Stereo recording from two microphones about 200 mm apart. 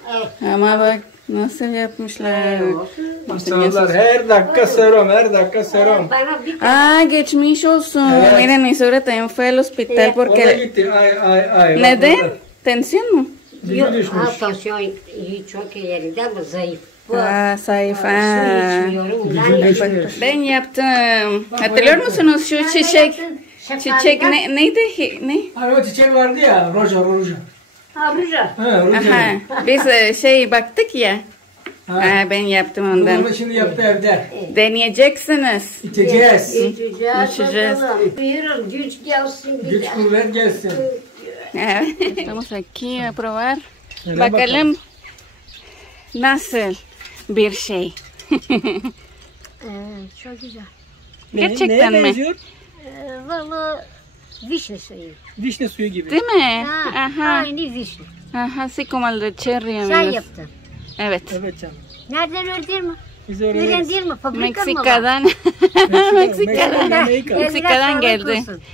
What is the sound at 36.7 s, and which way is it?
Speech, 20° left (ahead or behind).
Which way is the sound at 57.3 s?
10° left (ahead or behind).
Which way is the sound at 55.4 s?
35° right (ahead or behind).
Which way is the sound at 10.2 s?
55° left (ahead or behind).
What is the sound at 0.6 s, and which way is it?
Speech, 25° left (ahead or behind).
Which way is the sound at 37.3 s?
5° left (ahead or behind).